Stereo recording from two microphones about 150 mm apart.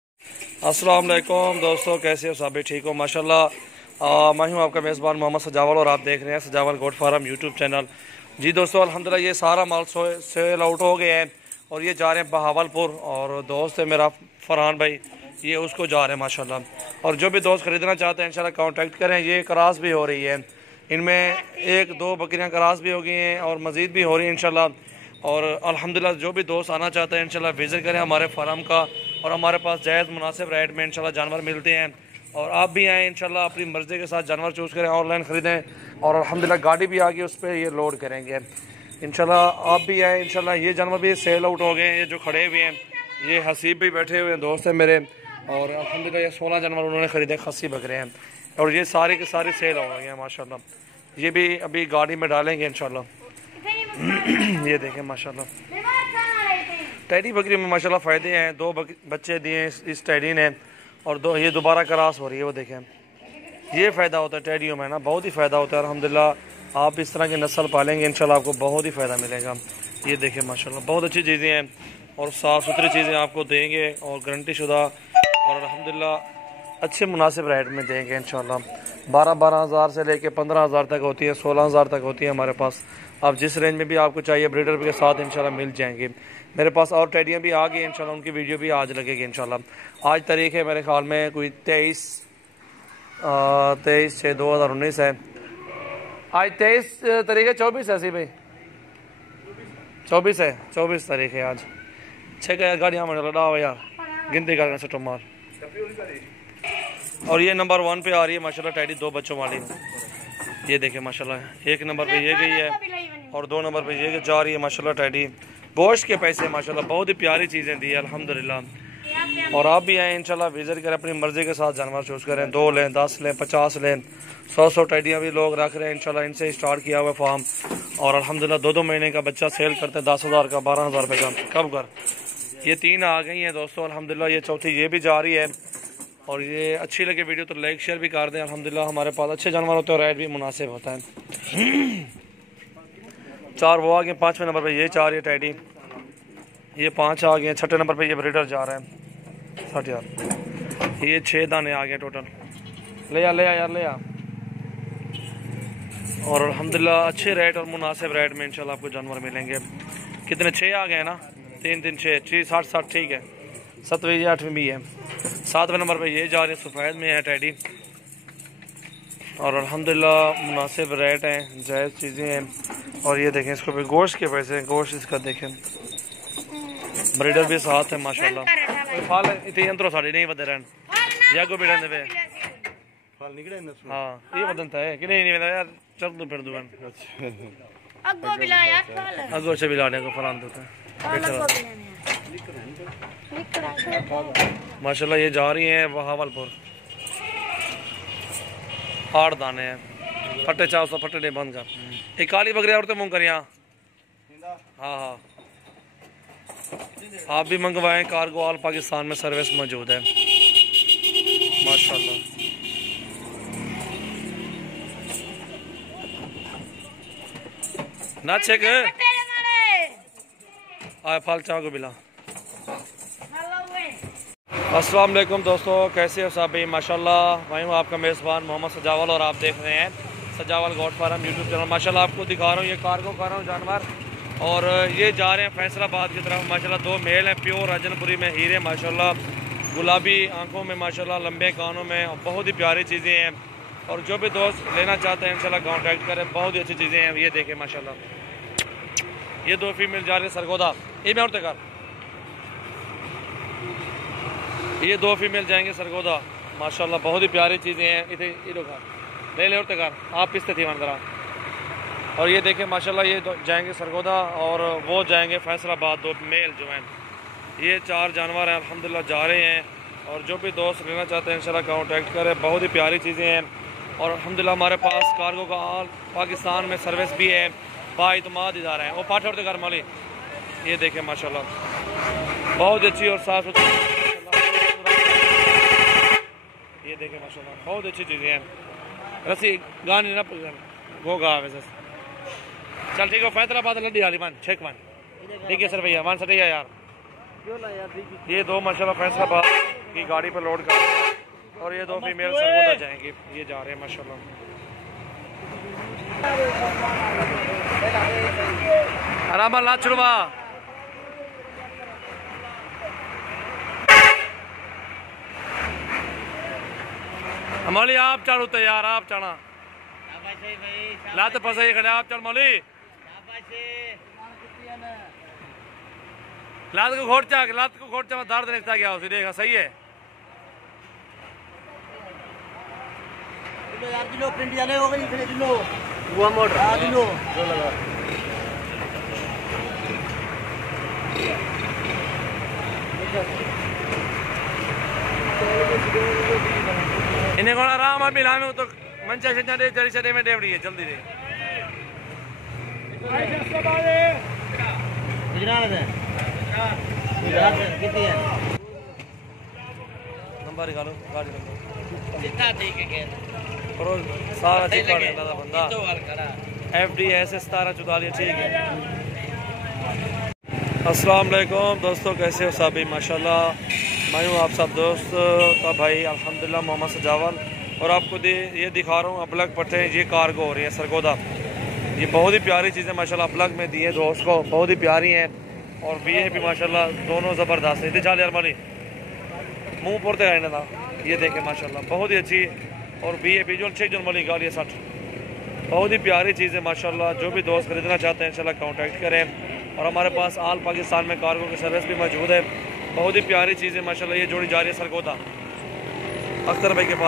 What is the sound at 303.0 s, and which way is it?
A man's voice, 5° right (ahead or behind).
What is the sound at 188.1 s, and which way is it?
A man's voice, 45° right (ahead or behind).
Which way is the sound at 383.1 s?
15° right (ahead or behind).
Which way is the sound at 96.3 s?
30° right (ahead or behind).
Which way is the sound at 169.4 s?
15° right (ahead or behind).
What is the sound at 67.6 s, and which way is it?
Speech, 5° right (ahead or behind).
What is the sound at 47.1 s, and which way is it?
A man's voice, 15° right (ahead or behind).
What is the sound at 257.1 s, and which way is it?
Speech, 30° right (ahead or behind).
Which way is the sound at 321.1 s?
40° right (ahead or behind).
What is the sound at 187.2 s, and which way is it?
Speech, 90° right.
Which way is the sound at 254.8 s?
20° right (ahead or behind).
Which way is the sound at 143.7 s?
5° right (ahead or behind).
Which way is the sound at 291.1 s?
45° right (ahead or behind).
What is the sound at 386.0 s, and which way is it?
Speech, 5° right (ahead or behind).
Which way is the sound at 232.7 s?
15° right (ahead or behind).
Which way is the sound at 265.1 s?
30° right (ahead or behind).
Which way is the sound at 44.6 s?
90° right.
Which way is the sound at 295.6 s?
10° right (ahead or behind).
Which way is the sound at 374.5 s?
5° right (ahead or behind).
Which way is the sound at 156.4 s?
Centre (ahead or behind).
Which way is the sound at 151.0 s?
20° right (ahead or behind).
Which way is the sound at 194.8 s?
5° left (ahead or behind).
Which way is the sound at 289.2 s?
55° right (ahead or behind).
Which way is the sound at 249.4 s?
5° right (ahead or behind).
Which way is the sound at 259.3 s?
25° right (ahead or behind).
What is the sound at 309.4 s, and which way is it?
Speech, 30° right (ahead or behind).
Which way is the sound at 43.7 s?
30° right (ahead or behind).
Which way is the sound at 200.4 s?
25° right (ahead or behind).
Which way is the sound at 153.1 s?
35° right (ahead or behind).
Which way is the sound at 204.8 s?
5° right (ahead or behind).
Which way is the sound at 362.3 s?
90° right.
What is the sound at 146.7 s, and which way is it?
A man's voice, 15° right (ahead or behind).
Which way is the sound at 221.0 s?
Centre (ahead or behind).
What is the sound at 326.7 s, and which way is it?
Speech, 30° right (ahead or behind).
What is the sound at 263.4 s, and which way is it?
Speech, 30° right (ahead or behind).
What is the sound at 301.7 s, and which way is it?
A man's voice, 15° right (ahead or behind).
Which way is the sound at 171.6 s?
30° right (ahead or behind).